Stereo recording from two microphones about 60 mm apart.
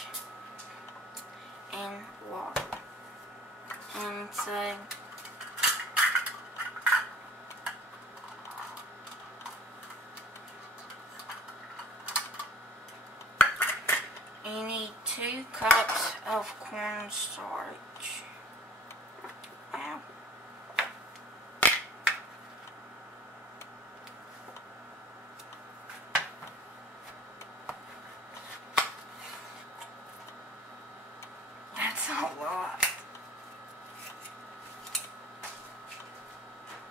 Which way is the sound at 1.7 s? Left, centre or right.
Centre.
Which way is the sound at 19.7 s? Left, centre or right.
Centre.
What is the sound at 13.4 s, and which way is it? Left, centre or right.
Cutlery, left.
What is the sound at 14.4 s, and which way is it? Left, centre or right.
Speech, centre.